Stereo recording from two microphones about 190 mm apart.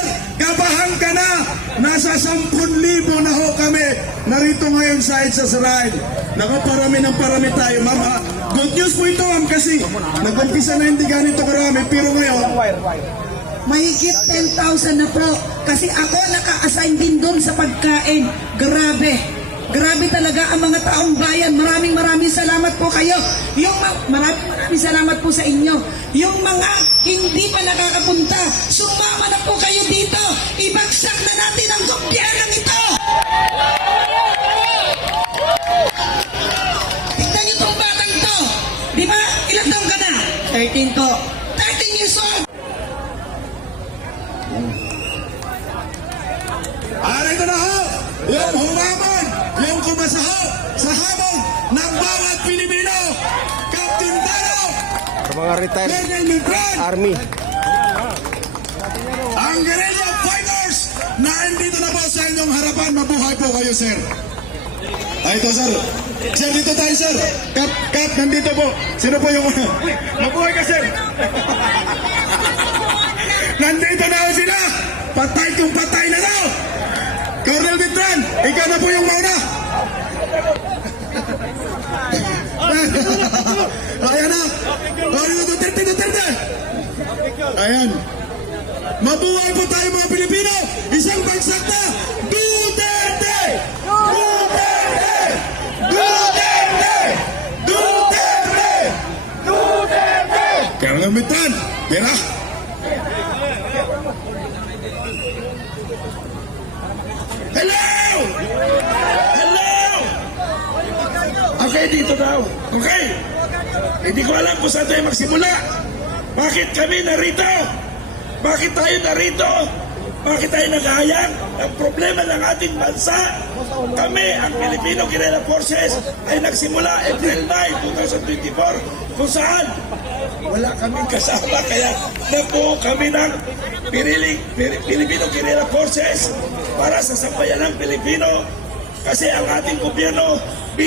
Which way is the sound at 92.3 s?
90° right.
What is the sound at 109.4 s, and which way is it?
Crowd, 90° right.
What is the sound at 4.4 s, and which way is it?
Speech, 70° right (ahead or behind).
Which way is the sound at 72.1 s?
90° right.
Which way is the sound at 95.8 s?
70° right (ahead or behind).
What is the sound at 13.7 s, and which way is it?
Speech, 75° right (ahead or behind).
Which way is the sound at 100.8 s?
90° right.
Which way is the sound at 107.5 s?
90° right.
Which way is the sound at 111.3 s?
90° right.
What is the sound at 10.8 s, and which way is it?
Speech, 70° right (ahead or behind).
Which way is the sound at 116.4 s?
90° right.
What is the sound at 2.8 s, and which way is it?
Music, 75° right (ahead or behind).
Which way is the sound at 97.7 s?
90° right.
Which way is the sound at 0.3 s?
70° right (ahead or behind).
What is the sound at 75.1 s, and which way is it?
A man's voice, 90° right.